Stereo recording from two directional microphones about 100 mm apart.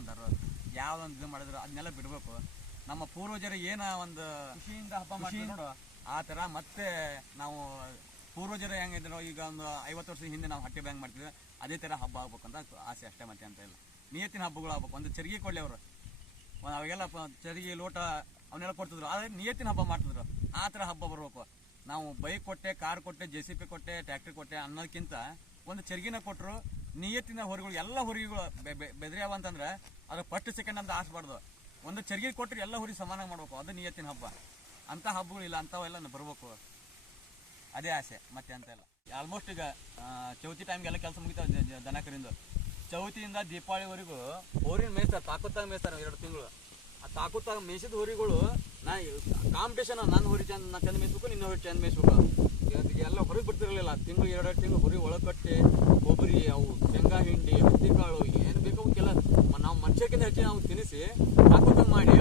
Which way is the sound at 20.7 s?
20° right (ahead or behind).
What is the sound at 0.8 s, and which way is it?
Speech, 15° right (ahead or behind).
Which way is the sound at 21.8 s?
15° right (ahead or behind).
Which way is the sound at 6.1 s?
15° right (ahead or behind).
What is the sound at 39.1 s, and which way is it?
Speech, 5° right (ahead or behind).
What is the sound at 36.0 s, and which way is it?
Speech, centre (ahead or behind).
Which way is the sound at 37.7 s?
25° right (ahead or behind).